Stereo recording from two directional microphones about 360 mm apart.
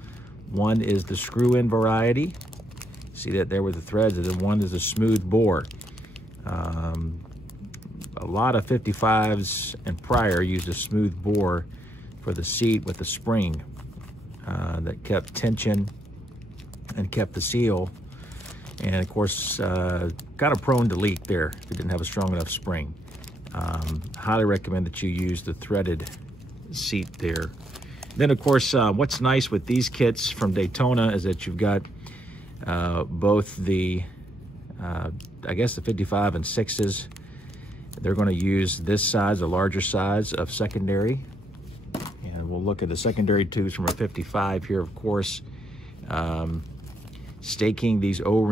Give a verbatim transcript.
One is the screw-in variety. See that there with the threads, and then one is a smooth bore. Um, a lot of fifty-fives and prior used a smooth bore for the seat with the spring uh, that kept tension and kept the seal. And of course, uh, kind of prone to leak there if it didn't have a strong enough spring. Um, highly recommend that you use the threaded seat there. Then of course, uh, what's nice with these kits from Daytona is that you've got uh, both the, uh, I guess the fifty-five and sixes. They're going to use this size, a larger size of secondary. And we'll look at the secondary tubes from a fifty-five here, of course. Um, staking these O-rings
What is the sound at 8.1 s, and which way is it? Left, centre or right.
Speech, centre.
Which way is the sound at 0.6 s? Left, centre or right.
Centre.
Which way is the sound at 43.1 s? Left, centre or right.
Centre.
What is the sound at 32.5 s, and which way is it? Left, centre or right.
Speech, centre.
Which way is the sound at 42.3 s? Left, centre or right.
Left.